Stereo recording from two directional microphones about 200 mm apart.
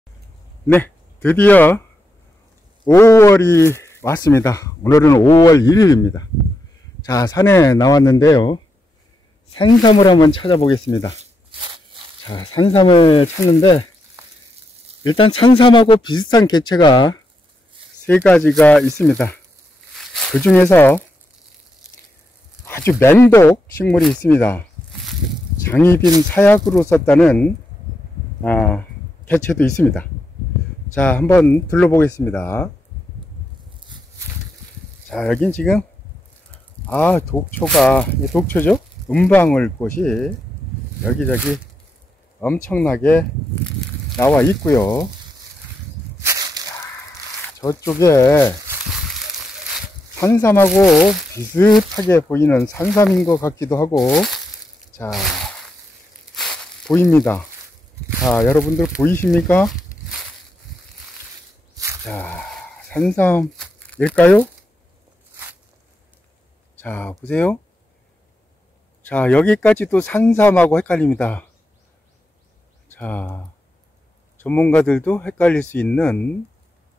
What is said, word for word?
네, 드디어 오월이 왔습니다. 오늘은 오월 일일입니다. 자, 산에 나왔는데요. 산삼을 한번 찾아보겠습니다. 자, 산삼을 찾는데 일단 산삼하고 비슷한 개체가 세 가지가 있습니다. 그 중에서 아주 맹독 식물이 있습니다. 장희빈 사약으로 썼다는 아, 개체도 있습니다. 자, 한번 둘러보겠습니다. 자, 여긴 지금 아 독초가 독초죠? 은방울꽃이 여기저기 엄청나게 나와 있고요. 저쪽에 산삼하고 비슷하게 보이는 산삼인 것 같기도 하고, 자, 보입니다. 자, 여러분들 보이십니까? 자, 산삼일까요? 자, 보세요. 자, 여기까지도 산삼하고 헷갈립니다. 자, 전문가들도 헷갈릴 수 있는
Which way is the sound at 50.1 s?
15° left (ahead or behind).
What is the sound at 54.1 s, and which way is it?
Speech, centre (ahead or behind).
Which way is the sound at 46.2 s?
15° right (ahead or behind).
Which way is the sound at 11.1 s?
25° right (ahead or behind).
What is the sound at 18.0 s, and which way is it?
Speech, 5° left (ahead or behind).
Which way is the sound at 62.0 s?
5° left (ahead or behind).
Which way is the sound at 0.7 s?
10° left (ahead or behind).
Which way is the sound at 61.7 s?
15° right (ahead or behind).